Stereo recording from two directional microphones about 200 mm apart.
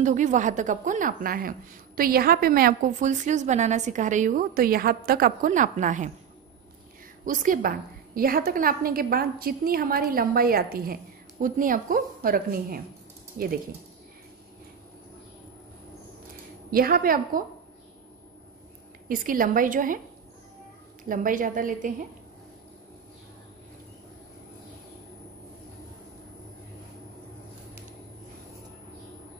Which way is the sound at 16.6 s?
45° right (ahead or behind).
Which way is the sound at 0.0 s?
35° right (ahead or behind).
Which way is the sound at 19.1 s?
45° right (ahead or behind).